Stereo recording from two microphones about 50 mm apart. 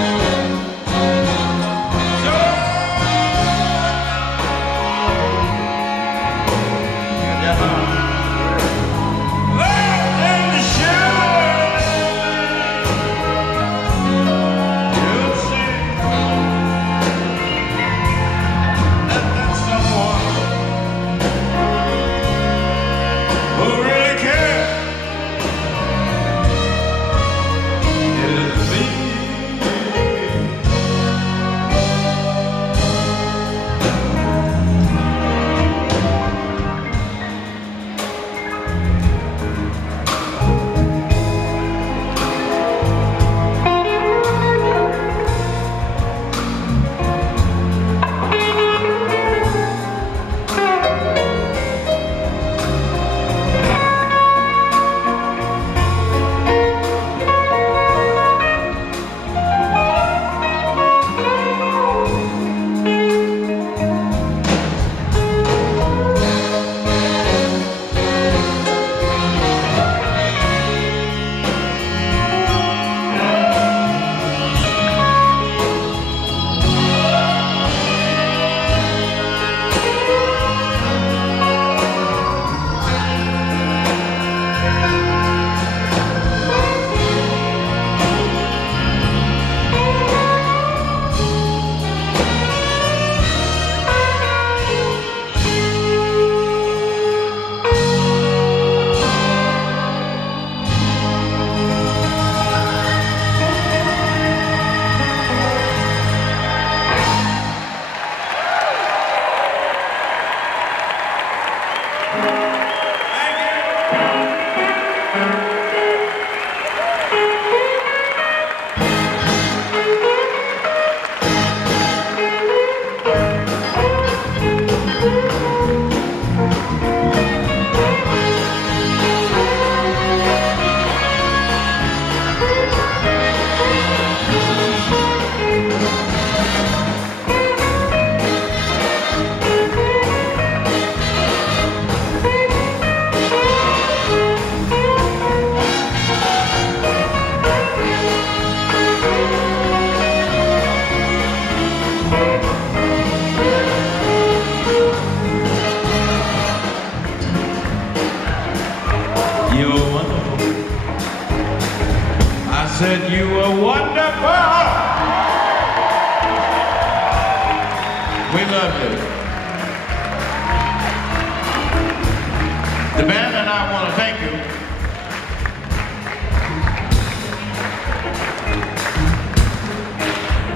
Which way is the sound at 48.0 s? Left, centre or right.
Left.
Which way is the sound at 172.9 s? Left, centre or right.
Left.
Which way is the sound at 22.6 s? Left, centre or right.
Left.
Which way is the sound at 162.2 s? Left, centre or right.
Left.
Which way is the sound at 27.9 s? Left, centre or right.
Left.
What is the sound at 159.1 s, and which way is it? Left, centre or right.
Music, left.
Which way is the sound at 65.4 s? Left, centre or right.
Left.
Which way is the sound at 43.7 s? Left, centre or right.
Left.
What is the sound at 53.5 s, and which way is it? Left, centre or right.
Music, left.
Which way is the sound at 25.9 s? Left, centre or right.
Left.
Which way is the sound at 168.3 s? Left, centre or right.
Left.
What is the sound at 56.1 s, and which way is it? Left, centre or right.
Music, left.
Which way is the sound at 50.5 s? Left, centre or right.
Left.